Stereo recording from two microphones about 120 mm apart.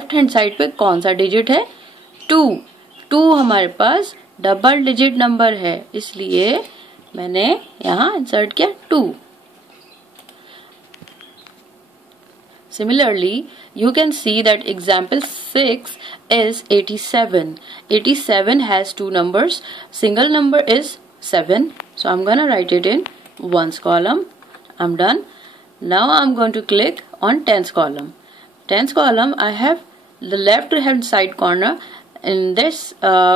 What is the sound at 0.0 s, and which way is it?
A woman's voice, 40° right (ahead or behind).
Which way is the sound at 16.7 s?
40° right (ahead or behind).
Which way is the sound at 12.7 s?
40° right (ahead or behind).